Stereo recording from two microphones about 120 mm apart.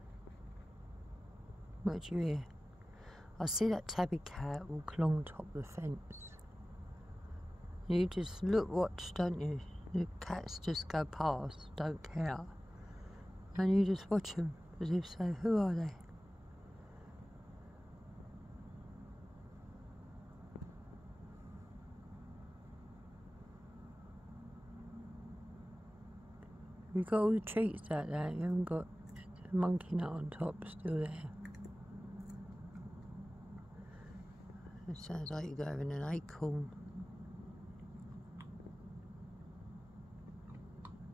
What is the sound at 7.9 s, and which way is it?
Speech, 5° right (ahead or behind).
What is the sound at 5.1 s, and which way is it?
Speech, 20° right (ahead or behind).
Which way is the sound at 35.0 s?
5° left (ahead or behind).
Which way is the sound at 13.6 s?
Centre (ahead or behind).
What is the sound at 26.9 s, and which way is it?
Speech, 15° right (ahead or behind).